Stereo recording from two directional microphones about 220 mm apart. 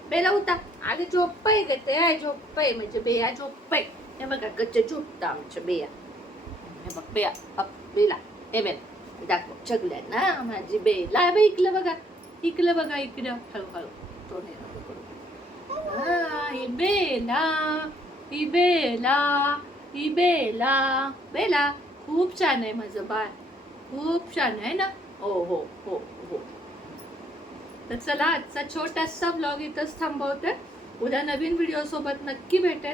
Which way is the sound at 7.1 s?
10° left (ahead or behind).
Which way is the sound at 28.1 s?
5° left (ahead or behind).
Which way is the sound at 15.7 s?
30° right (ahead or behind).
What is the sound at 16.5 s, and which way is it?
A woman's voice, 5° left (ahead or behind).